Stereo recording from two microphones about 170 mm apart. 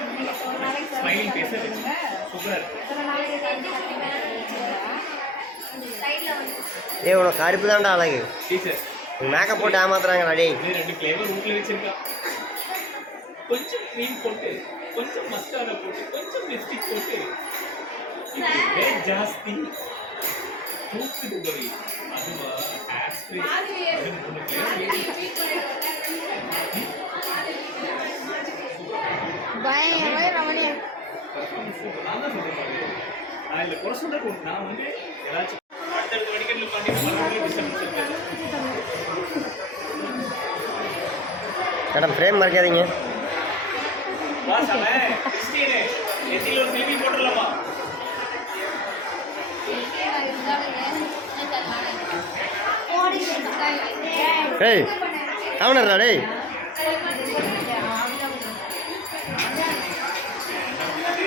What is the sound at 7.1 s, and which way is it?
A man's voice, 5° right (ahead or behind).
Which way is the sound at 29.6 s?
20° right (ahead or behind).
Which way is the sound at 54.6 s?
10° right (ahead or behind).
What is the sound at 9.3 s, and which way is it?
A man's voice, centre (ahead or behind).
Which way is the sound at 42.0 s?
15° right (ahead or behind).